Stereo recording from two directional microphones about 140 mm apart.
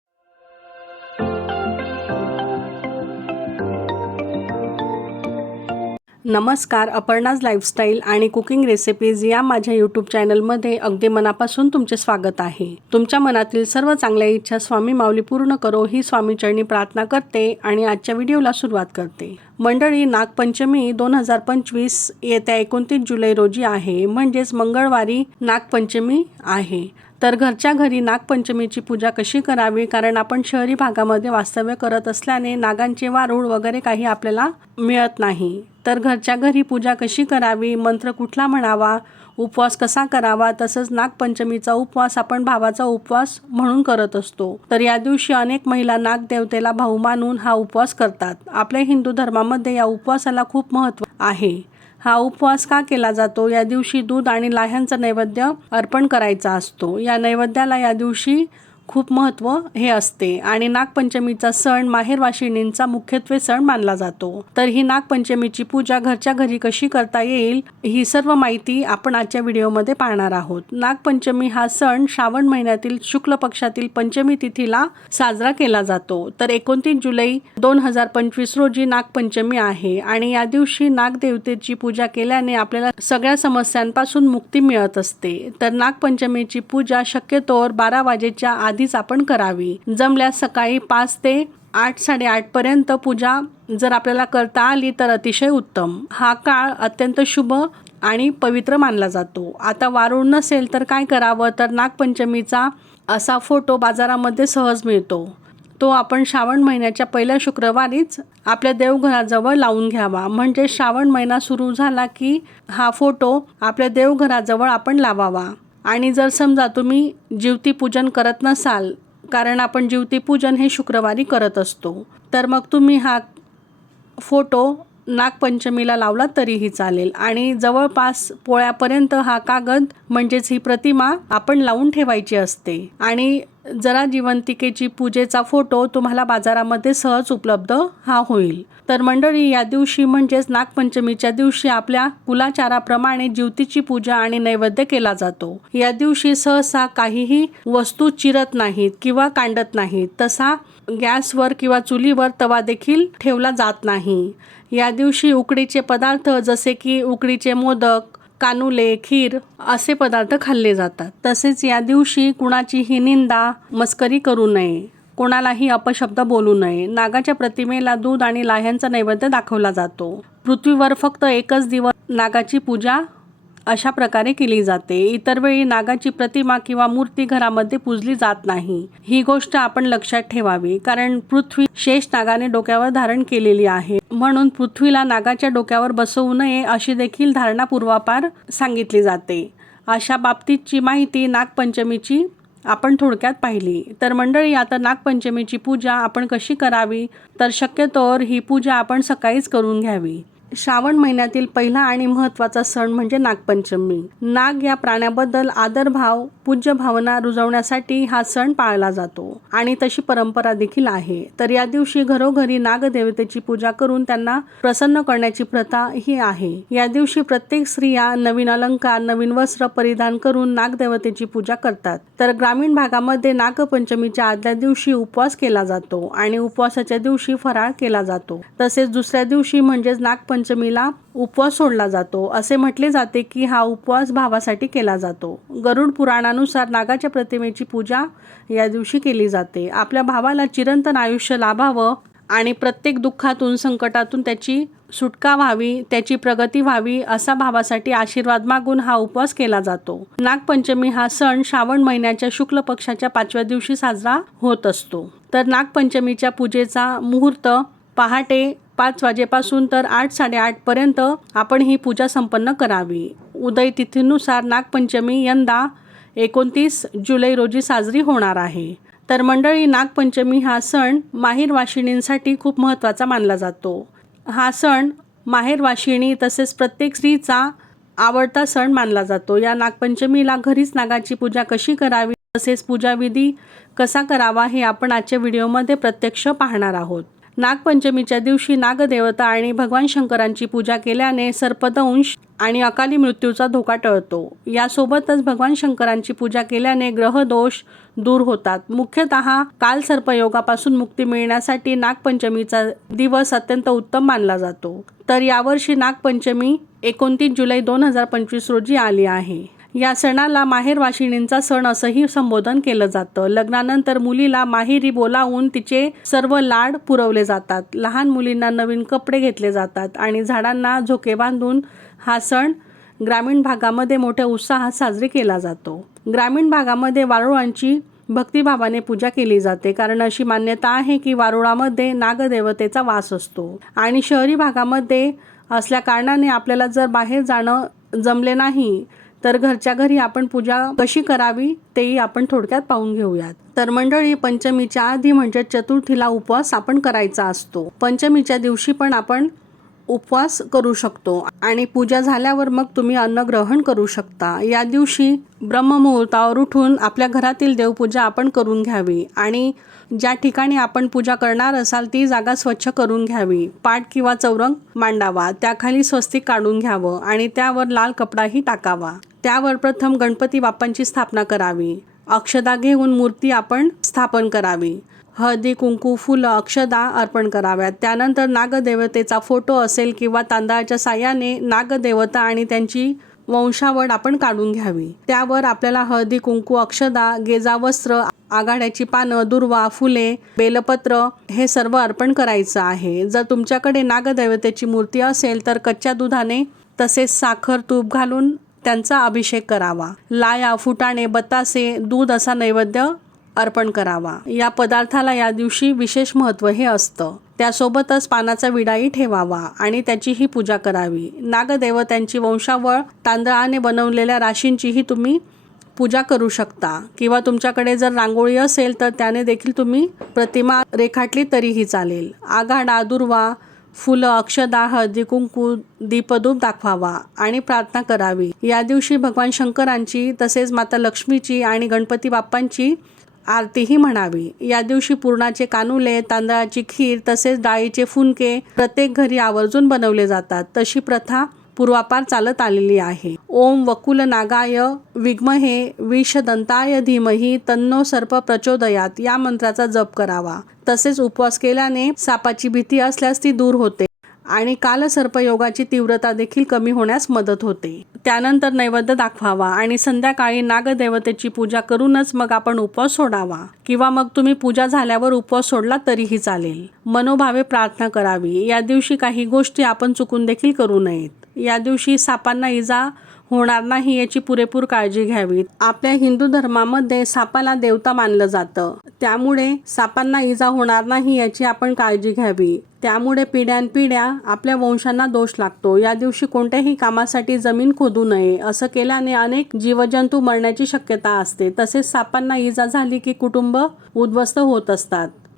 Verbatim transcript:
नमस्कार, अपर्णाज लाईफस्टाईल आणि cooking recipes या माझ्या यूट्यूब चॅनलमध्ये अगदी मनापासून तुमचे स्वागत आहे। तुमच्या मनातील सर्व चांगल्या इच्छा स्वामी माऊली पूर्ण करो ही स्वामी चरणी प्रार्थना करते आणि आजच्या व्हिडिओला सुरुवात करते। मंडळी, नागपंचमी दोन हजार पंचवीस येत्या एकोणतीस जुलै रोजी आहे, म्हणजेच मंगळवारी नागपंचमी आहे। तर घरच्या घरी नागपंचमीची पूजा कशी करावी, कारण आपण शहरी भागामध्ये वास्तव्य करत असल्याने नागांचे वारूळ वगैरे काही आपल्याला मिळत नाही। तर घरच्या घरी पूजा कशी करावी, मंत्र कुठला म्हणावा, उपवास कसा करावा, तसंच नागपंचमीचा उपवास आपण भावाचा उपवास म्हणून करत असतो। तर या दिवशी अनेक महिला नागदेवतेला भाऊ मानून हा उपवास करतात। आपल्या हिंदू धर्मामध्ये या उपवासाला खूप महत्त्व आहे। हा उपवास का केला जातो? या दिवशी दूध आणि लाह्यांचा नैवेद्य अर्पण करायचा असतो। या नैवेद्याला या दिवशी खूप महत्त्व हे असते आणि नागपंचमीचा सण माहेरवाशिणींचा मुख्यत्वे सण मानला जातो। तर ही नागपंचमीची पूजा घरच्या घरी कशी करता येईल ही सर्व माहिती आपण आजच्या व्हिडिओमध्ये पाहणार आहोत। नागपंचमी हा सण श्रावण महिन्यातील शुक्ल पक्षातील पंचमी तिथीला साजरा केला जातो। तर एकोणतीस जुलै दोन हजार पंचवीस रोजी नागपंचमी आहे आणि या दिवशी नागदेवतेची पूजा केल्याने आपल्याला सगळ्या समस्यांपासून मुक्ती मिळत असते। तर नागपंचमीची पूजा शक्यतोवर बारा वाजेच्या आधीच आपण करावी। जमल्यास सकाळी पाच ते आठ साडेआठ पर्यंत पूजा जर आपल्याला करता आली तर अतिशय उत्तम। हा काळ अत्यंत शुभ आणि पवित्र मानला जातो। आता वारूळ नसेल तर काय करावं? तर नागपंचमीचा असा फोटो बाजारामध्ये सहज मिळतो, तो आपण श्रावण महिन्याच्या पहिल्या शुक्रवारीच आपल्या देवघराजवळ लावून घ्यावा। म्हणजे श्रावण महिना सुरू झाला की हा फोटो आपल्या देवघराजवळ आपण लावावा। आणि जर समजा तुम्ही जीवती पूजन करत नसाल, कारण आपण जीवती पूजन हे शुक्रवारी करत असतो, तर मग तुम्ही हा फोटो नागपंचमीला लावला तरीही चालेल। आणि जवळपास पोळ्यापर्यंत हा कागद म्हणजेच ही प्रतिमा आपण लावून ठेवायची असते। आणि जरा जिवंतिकेची पूजेचा फोटो तुम्हाला बाजारामध्ये सहज उपलब्ध हा होईल। तर मंडळी, या दिवशी म्हणजेच नागपंचमीच्या दिवशी आपल्या कुलाचाराप्रमाणे जीवतीची पूजा आणि नैवेद्य केला जातो। या दिवशी सहसा काहीही वस्तू चिरत नाहीत किंवा कांडत नाहीत। तसा गॅसवर किंवा चुलीवर तवा देखील ठेवला जात नाही। या दिवशी उकडीचे पदार्थ जसे की उकडीचे मोदक, कानुले, खीर असे पदार्थ खाल्ले जातात। तसेच या दिवशी कुणाचीही निंदा मस्करी करू नये, कोणालाही अपशब्द बोलू नये। नागाच्या प्रतिमेला दूध आणि लाह्यांचा नैवेद्य दाखवला जातो। पृथ्वीवर फक्त एकच दिवस नागाची पूजा अशा प्रकारे केली जाते। इतर वेळी नागाची प्रतिमा किंवा मूर्ती घरामध्ये पूजली जात नाही। ही गोष्ट आपण लक्षात ठेवावी, कारण पृथ्वी शेष नागाने डोक्यावर धारण केलेली आहे, म्हणून पृथ्वीला नागाच्या डोक्यावर बसवू नये अशी देखील धारणा पूर्वापार सांगितली जाते। अशा बाबतीतची माहिती नागपंचमीची आपण थोडक्यात पाहिली। तर मंडळी, आता नागपंचमीची पूजा आपण कशी करावी? तर शक्यतोवर ही पूजा आपण सकाळीच करून घ्यावी। श्रावण महिन्यातील पहिला आणि महत्त्वाचा सण म्हणजे नागपंचमी। नाग या प्राण्याबद्दल आदरभाव, पूज्य भावना रुजवण्यासाठी हा सण पाळला जातो आणि तशी परंपरा देखील आहे। तर या दिवशी घरोघरी नागदेवतेची पूजा करून त्यांना प्रसन्न करण्याची प्रथा ही आहे। या दिवशी प्रत्येक स्त्रिया नवीन अलंकार, नवीन वस्त्र परिधान करून नागदेवतेची पूजा करतात। तर ग्रामीण भागामध्ये नागपंचमीच्या आदल्या दिवशी उपवास केला जातो आणि उपवासाच्या दिवशी फराळ केला जातो। तसेच दुसऱ्या दिवशी म्हणजेच नागपंचमी पंचमीला उपवास सोडला जातो। असे म्हटले जाते की हा उपवास भावासाठी केला जातो। गरुड पुराणानुसार नागाच्या प्रतिमेची पूजा या दिवशी केली जाते। आपल्या भावाला चिरंतन आयुष्य लाभावं आणि प्रत्येक दुःखातून, संकटातून त्याची सुटका व्हावी, त्याची प्रगती व्हावी असा भावासाठी आशीर्वाद मागून हा उपवास केला जातो। नागपंचमी हा सण श्रावण महिन्याच्या शुक्ल पक्षाच्या पाचव्या दिवशी साजरा होत असतो। तर नागपंचमीच्या पूजेचा मुहूर्त पहाटे पाच वाजेपासून तर आठ साडेआठ पर्यंत आपण ही पूजा संपन्न करावी। उदय तिथीनुसार नागपंचमी यंदा एकोणतीस जुलै रोजी साजरी होणार आहे। तर मंडळी, नागपंचमी हा सण माहेरवाशिणींसाठी खूप महत्त्वाचा मानला जातो। हा सण माहेरवाशिणी तसेच प्रत्येक स्त्रीचा आवडता सण मानला जातो। या नागपंचमीला घरीच नागाची पूजा कशी करावी तसेच पूजाविधी कसा करावा हे आपण आजच्या व्हिडिओमध्ये प्रत्यक्ष पाहणार आहोत। नागपंचमीच्या दिवशी नागदेवता आणि भगवान शंकरांची पूजा केल्याने सर्पदंश आणि अकाली मृत्यूचा धोका टळतो। यासोबतच भगवान शंकरांची पूजा केल्याने ग्रहदोष दूर होतात। मुख्यतः कालसर्पयोगापासून मुक्ती मिळण्यासाठी नागपंचमीचा दिवस अत्यंत उत्तम मानला जातो। तर यावर्षी नागपंचमी एकोणतीस जुलै दोन हजार पंचवीस रोजी आली आहे। या सणाला माहेरवाशिणींचा सण असंही संबोधन केलं जातं। लग्नानंतर मुलीला माहेरी बोलावून तिचे सर्व लाड पुरवले जातात। लहान मुलींना नवीन कपडे घेतले जातात आणि झाडांना झोके बांधून हा सण ग्रामीण भागामध्ये मोठ्या उत्साहात साजरी केला जातो। ग्रामीण भागामध्ये वारुळांची भक्तिभावाने पूजा केली जाते, कारण अशी मान्यता आहे की वारुळामध्ये नागदेवतेचा वास असतो आणि शहरी भागामध्ये असल्या कारणाने आपल्याला जर बाहेर जाणं जमले नाही तर घरच्या घरी आपण पूजा कशी करावी तेही आपण थोडक्यात पाहून घेऊयात। तर मंडळी, पंचमीच्या आधी म्हणजे चतुर्थीला उपवास आपण करायचा असतो। पंचमीच्या दिवशी पण आपण उपवास करू शकतो आणि पूजा झाल्यावर मग तुम्ही अन्न ग्रहण करू शकता। या दिवशी ब्रह्ममुहूर्तावर उठून आपल्या घरातील देवपूजा आपण करून घ्यावी आणि ज्या ठिकाणी आपण पूजा करणार असाल ती जागा स्वच्छ करून घ्यावी। पाट किंवा चौरंग मांडावा, त्याखाली स्वस्तिक काढून घ्यावं आणि त्यावर लाल कपडाही टाकावा। त्यावर प्रथम गणपती बाप्पांची स्थापना करावी। अक्षदा घेऊन मूर्ती आपण स्थापन करावी। हळदी, कुंकू, फुलं, अक्षदा अर्पण कराव्यात। त्यानंतर नागदेवतेचा फोटो असेल किंवा तांदळाच्या साह्याने नागदेवता आणि त्यांची वंशावळ आपण काढून घ्यावी। त्यावर आपल्याला हळदी, कुंकू, अक्षदा, गेजा वस्त्र, आघाड्याची पानं, दुर्वा, फुले, बेलपत्र हे सर्व अर्पण करायचं आहे। जर तुमच्याकडे नागदेवतेची मूर्ती असेल तर कच्च्या दुधाने तसेच साखर, तूप घालून त्यांचा अभिषेक करावा। लाया, फुटाणे, बतासे, दूध असा नैवेद्य अर्पण करावा। या पदार्थाला या दिवशी विशेष महत्त्व हे असतं। त्यासोबतच पानाचा विडाही ठेवावा आणि त्याचीही पूजा करावी। नागदेवतांची वंशावळ तांदळाने बनवलेल्या राशींचीही तुम्ही पूजा करू शकता किंवा तुमच्याकडे जर रांगोळी असेल तर त्याने देखील तुम्ही प्रतिमा रेखाटली तरीही चालेल। आघाडा, दुर्वा, फुलं, अक्षदा, हळदी, कुंकू, दीपधूप दाखवावा आणि प्रार्थना करावी। या दिवशी भगवान शंकरांची तसेच माता लक्ष्मीची आणि गणपती बाप्पांची आरतीही म्हणावी। या दिवशी पुरणाचे कानुले, तांदळाची खीर तसेच डाळीचे फुनके प्रत्येक घरी आवर्जून बनवले जातात। तशी प्रथा पूर्वापार चालत आलेली आहे। ओम वकुल नागाय विद्महे विषदंताय धीमहि तन्नो सर्प प्रचोदयात या मंत्राचा जप करावा। तसेच उपवास केल्याने सापाची भीती असल्यास ती दूर होते आणि कालसर्पयोगाची तीव्रता देखील कमी होण्यास मदत होते। त्यानंतर नैवेद्य दाखवावा आणि संध्याकाळी नागदेवतेची पूजा करूनच मग आपण उपवास सोडावा किंवा मग तुम्ही पूजा झाल्यावर उपवास सोडला तरीही चालेल। मनोभावे प्रार्थना करावी। या दिवशी काही गोष्टी आपण चुकून देखील करू नयेत। या दिवशी सापांना इजा होणार नाही याची पुरेपूर काळजी घ्यावी। आपल्या हिंदू धर्मामध्ये सापाला देवता मानलं जातं, त्यामुळे सापांना इजा होणार नाही याची आपण काळजी घ्यावी। त्यामुळे पिढ्यानपिढ्या आपल्या वंशांना दोष लागतो। या दिवशी कोणत्याही कामासाठी जमीन खोदू नये। असं केल्याने अनेक जीवजंतू मरण्याची शक्यता असते। तसेच सापांना इजा झाली की कुटुंब उद्ध्वस्त होत असतात।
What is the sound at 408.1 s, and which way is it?
A woman's voice, 20° left (ahead or behind).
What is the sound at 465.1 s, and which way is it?
Speech, centre (ahead or behind).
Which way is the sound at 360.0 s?
20° left (ahead or behind).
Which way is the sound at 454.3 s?
20° left (ahead or behind).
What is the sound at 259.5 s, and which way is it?
Speech, 5° left (ahead or behind).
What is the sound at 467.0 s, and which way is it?
A woman's voice, 10° left (ahead or behind).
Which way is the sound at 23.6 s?
10° left (ahead or behind).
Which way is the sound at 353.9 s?
25° left (ahead or behind).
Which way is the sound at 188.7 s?
15° left (ahead or behind).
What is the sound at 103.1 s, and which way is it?
Speech, 15° left (ahead or behind).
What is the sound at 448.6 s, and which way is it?
Speech, 25° left (ahead or behind).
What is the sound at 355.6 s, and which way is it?
Speech, 10° right (ahead or behind).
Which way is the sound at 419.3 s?
Centre (ahead or behind).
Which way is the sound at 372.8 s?
Centre (ahead or behind).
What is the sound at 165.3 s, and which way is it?
A woman's voice, 10° left (ahead or behind).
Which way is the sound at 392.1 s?
20° left (ahead or behind).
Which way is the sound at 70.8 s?
10° left (ahead or behind).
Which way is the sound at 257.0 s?
Centre (ahead or behind).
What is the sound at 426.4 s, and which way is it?
A woman's voice, 25° left (ahead or behind).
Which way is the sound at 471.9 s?
15° left (ahead or behind).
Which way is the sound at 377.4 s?
20° left (ahead or behind).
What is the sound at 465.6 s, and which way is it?
Speech, 15° left (ahead or behind).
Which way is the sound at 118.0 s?
10° left (ahead or behind).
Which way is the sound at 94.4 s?
5° left (ahead or behind).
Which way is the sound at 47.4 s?
10° left (ahead or behind).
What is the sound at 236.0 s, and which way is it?
Speech, 15° left (ahead or behind).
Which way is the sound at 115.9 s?
5° left (ahead or behind).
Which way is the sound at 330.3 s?
15° left (ahead or behind).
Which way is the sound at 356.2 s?
15° left (ahead or behind).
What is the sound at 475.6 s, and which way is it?
Speech, 30° left (ahead or behind).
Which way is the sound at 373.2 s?
15° left (ahead or behind).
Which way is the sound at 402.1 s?
15° left (ahead or behind).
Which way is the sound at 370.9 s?
15° left (ahead or behind).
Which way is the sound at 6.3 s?
15° left (ahead or behind).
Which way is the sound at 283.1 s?
10° left (ahead or behind).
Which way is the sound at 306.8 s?
10° left (ahead or behind).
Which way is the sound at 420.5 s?
25° left (ahead or behind).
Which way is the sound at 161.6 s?
15° left (ahead or behind).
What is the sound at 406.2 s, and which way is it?
A woman's voice, 30° left (ahead or behind).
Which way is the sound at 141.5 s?
15° left (ahead or behind).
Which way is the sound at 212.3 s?
20° left (ahead or behind).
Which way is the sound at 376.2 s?
20° left (ahead or behind).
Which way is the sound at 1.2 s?
Centre (ahead or behind).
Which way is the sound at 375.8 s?
Centre (ahead or behind).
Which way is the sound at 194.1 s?
Centre (ahead or behind).